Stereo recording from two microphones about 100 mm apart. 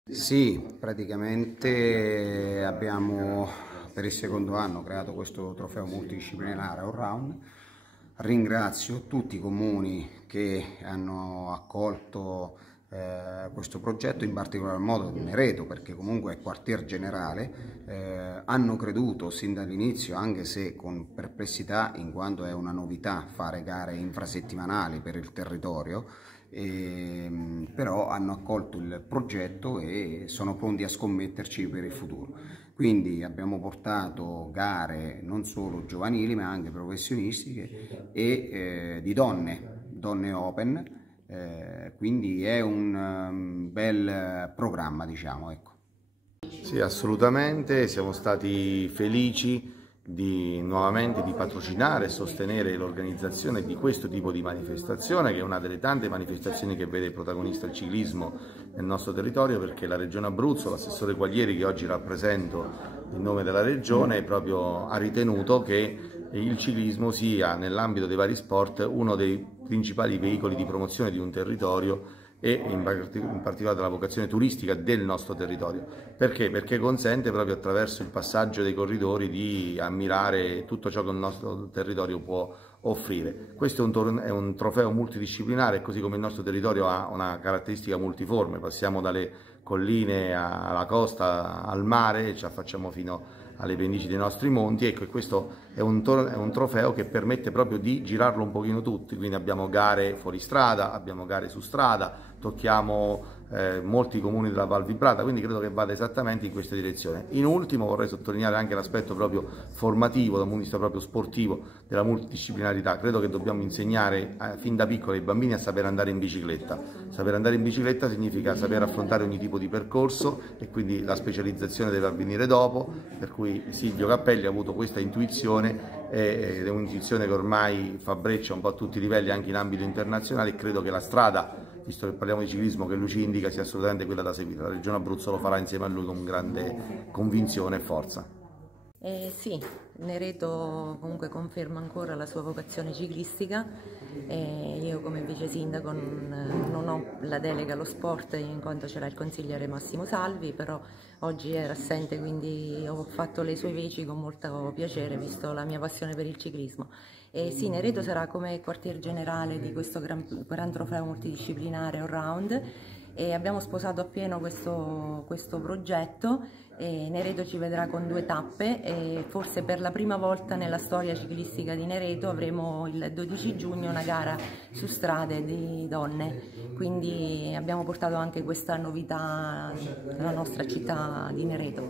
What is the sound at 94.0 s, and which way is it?
Speech, 20° left (ahead or behind).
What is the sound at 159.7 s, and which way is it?
Speech, 15° left (ahead or behind).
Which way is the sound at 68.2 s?
15° left (ahead or behind).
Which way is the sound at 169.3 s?
15° left (ahead or behind).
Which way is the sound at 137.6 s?
15° left (ahead or behind).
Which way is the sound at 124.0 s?
15° left (ahead or behind).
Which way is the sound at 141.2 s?
10° left (ahead or behind).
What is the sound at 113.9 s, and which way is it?
Speech, 15° left (ahead or behind).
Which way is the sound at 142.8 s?
60° left (ahead or behind).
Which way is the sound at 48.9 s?
10° left (ahead or behind).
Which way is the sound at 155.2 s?
10° left (ahead or behind).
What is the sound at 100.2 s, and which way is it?
Speech, 5° left (ahead or behind).